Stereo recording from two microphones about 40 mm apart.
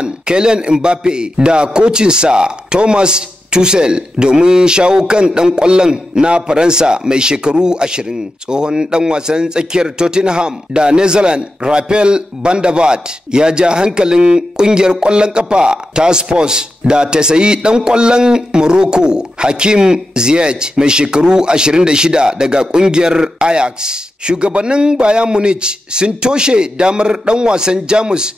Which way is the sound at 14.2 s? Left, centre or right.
Centre.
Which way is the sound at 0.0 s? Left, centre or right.
Right.